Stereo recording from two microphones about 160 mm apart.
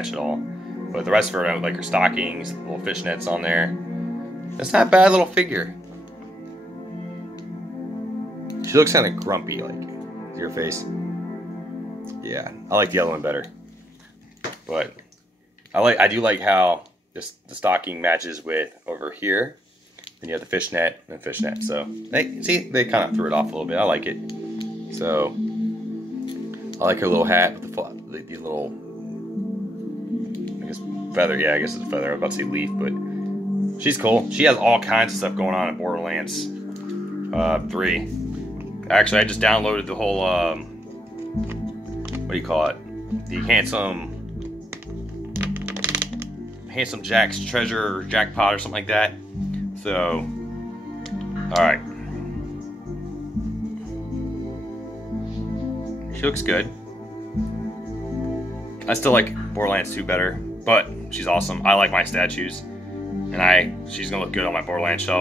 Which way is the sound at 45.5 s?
10° right (ahead or behind).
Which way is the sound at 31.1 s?
10° right (ahead or behind).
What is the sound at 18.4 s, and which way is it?
Speech, 10° right (ahead or behind).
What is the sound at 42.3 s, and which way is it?
Speech, centre (ahead or behind).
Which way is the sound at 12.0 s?
15° right (ahead or behind).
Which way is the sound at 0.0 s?
Centre (ahead or behind).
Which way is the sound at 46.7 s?
Centre (ahead or behind).